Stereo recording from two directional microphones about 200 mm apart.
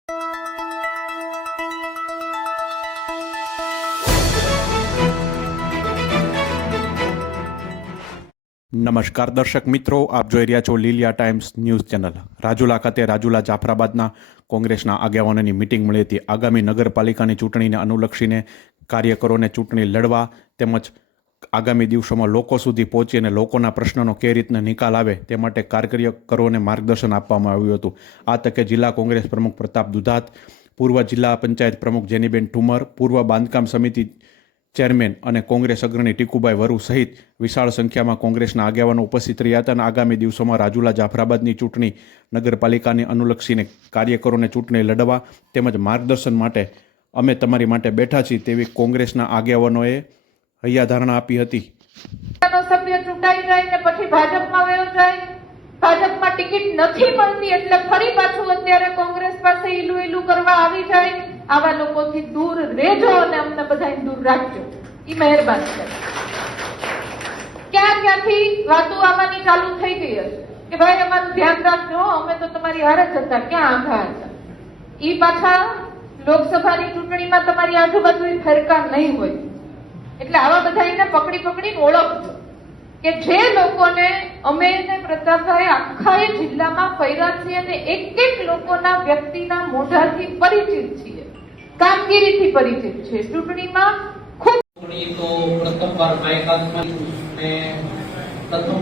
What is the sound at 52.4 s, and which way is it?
A man's voice, centre (ahead or behind).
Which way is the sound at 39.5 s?
55° left (ahead or behind).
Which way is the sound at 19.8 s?
60° left (ahead or behind).